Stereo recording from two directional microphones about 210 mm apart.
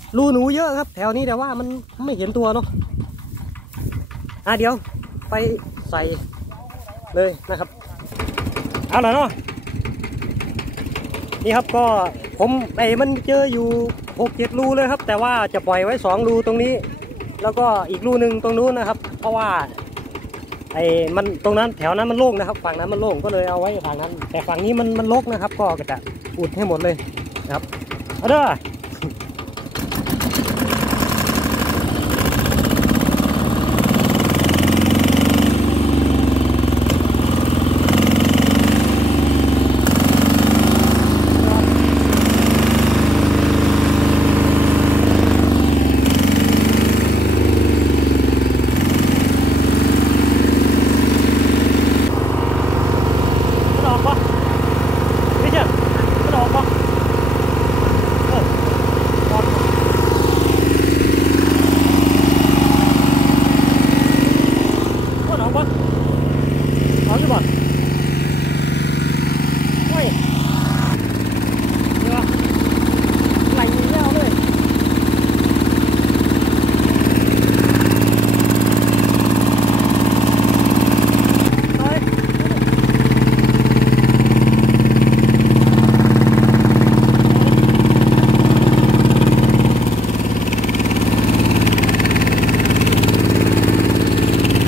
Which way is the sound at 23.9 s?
30° left (ahead or behind).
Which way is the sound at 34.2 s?
Centre (ahead or behind).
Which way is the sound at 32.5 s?
25° left (ahead or behind).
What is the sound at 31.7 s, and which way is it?
Vehicle, 10° right (ahead or behind).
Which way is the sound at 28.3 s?
5° left (ahead or behind).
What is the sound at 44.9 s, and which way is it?
Vehicle, centre (ahead or behind).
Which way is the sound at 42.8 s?
Centre (ahead or behind).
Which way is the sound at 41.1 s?
15° left (ahead or behind).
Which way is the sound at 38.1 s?
Centre (ahead or behind).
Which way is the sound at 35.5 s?
30° left (ahead or behind).